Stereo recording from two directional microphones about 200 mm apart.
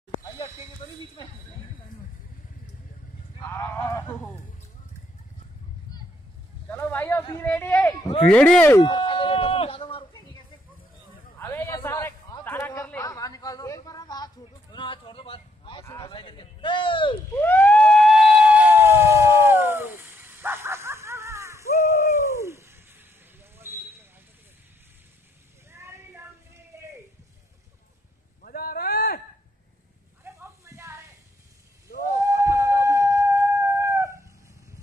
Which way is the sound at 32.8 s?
15° right (ahead or behind).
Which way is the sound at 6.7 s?
10° left (ahead or behind).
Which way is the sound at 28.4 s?
50° left (ahead or behind).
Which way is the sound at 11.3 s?
10° left (ahead or behind).